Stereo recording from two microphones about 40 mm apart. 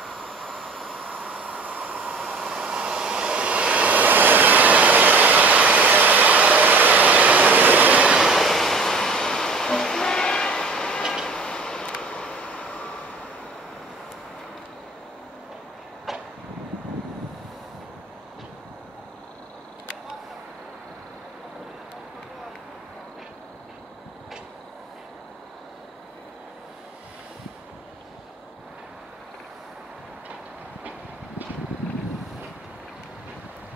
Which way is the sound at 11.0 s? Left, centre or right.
Centre.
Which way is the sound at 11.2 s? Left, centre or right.
Centre.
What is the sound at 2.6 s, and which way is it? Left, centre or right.
Vehicle, right.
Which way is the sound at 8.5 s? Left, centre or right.
Centre.